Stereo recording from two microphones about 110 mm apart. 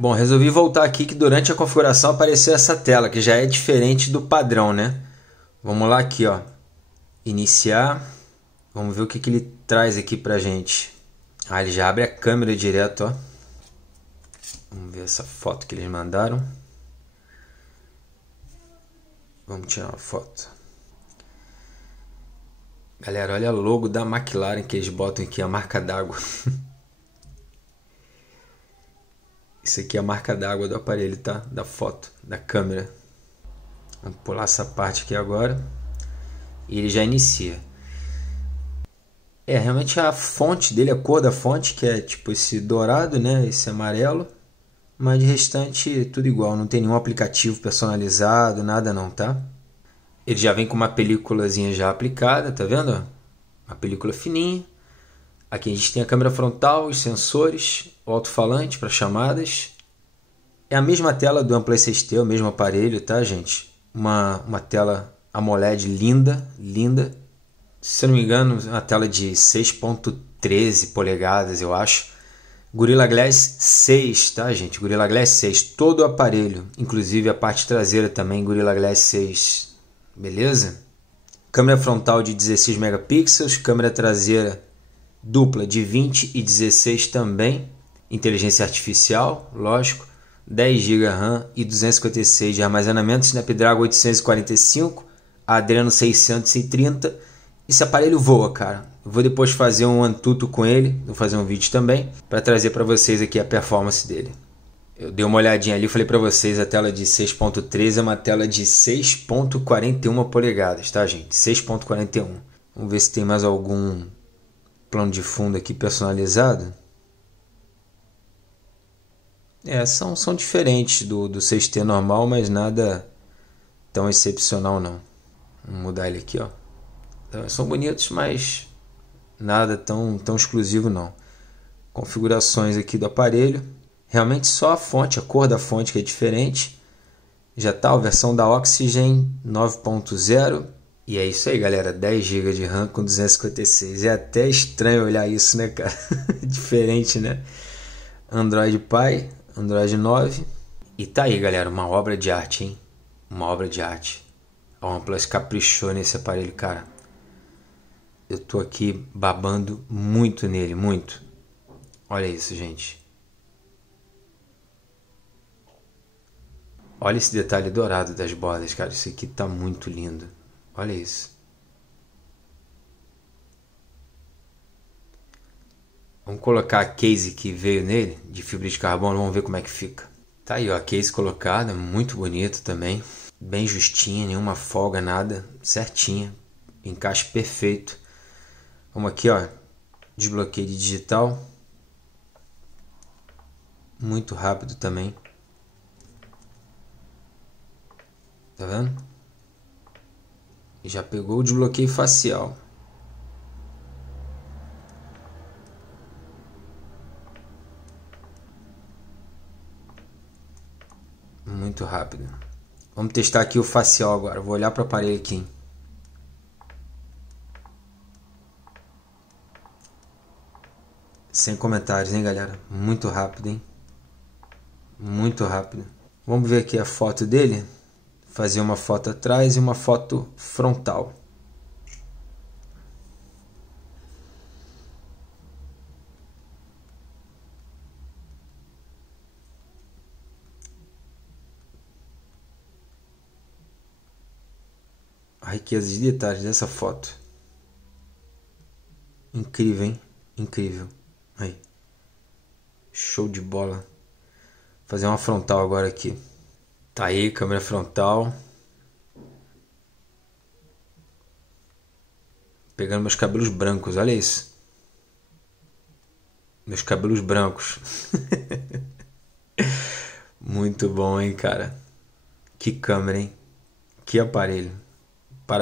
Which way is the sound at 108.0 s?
55° left (ahead or behind).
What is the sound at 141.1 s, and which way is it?
Speech, 20° left (ahead or behind).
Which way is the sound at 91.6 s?
25° left (ahead or behind).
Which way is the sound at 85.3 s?
50° left (ahead or behind).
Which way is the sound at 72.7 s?
30° left (ahead or behind).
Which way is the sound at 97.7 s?
30° left (ahead or behind).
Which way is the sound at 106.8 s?
55° left (ahead or behind).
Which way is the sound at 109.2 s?
20° left (ahead or behind).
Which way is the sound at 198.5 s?
30° left (ahead or behind).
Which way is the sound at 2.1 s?
35° left (ahead or behind).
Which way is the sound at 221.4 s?
25° left (ahead or behind).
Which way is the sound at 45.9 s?
30° left (ahead or behind).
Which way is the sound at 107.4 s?
20° left (ahead or behind).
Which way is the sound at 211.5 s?
25° left (ahead or behind).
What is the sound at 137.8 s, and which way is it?
Speech, 30° left (ahead or behind).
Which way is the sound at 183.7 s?
20° left (ahead or behind).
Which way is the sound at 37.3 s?
15° left (ahead or behind).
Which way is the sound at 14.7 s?
20° left (ahead or behind).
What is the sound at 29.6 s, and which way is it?
Speech, 15° left (ahead or behind).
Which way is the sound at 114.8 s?
35° left (ahead or behind).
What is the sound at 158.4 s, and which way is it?
Speech, 25° left (ahead or behind).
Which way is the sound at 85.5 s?
30° left (ahead or behind).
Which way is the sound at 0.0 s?
15° left (ahead or behind).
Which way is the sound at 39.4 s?
20° left (ahead or behind).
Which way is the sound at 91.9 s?
25° left (ahead or behind).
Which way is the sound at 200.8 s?
35° left (ahead or behind).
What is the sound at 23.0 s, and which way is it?
Speech, 15° left (ahead or behind).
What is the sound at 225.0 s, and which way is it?
Speech, 30° left (ahead or behind).